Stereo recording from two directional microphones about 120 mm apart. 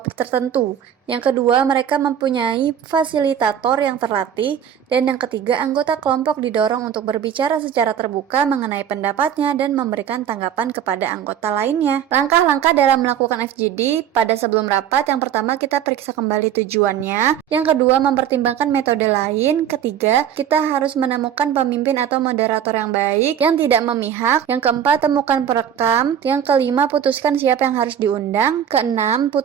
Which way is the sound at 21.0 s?
50° right (ahead or behind).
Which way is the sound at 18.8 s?
55° right (ahead or behind).